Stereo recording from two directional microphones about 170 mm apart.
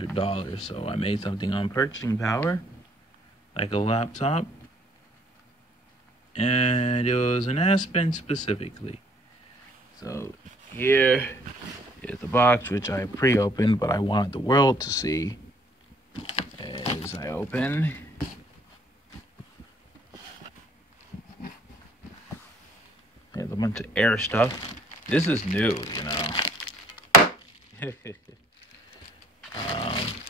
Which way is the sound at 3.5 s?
35° left (ahead or behind).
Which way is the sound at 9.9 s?
20° left (ahead or behind).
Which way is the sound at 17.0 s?
15° left (ahead or behind).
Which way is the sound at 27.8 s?
15° left (ahead or behind).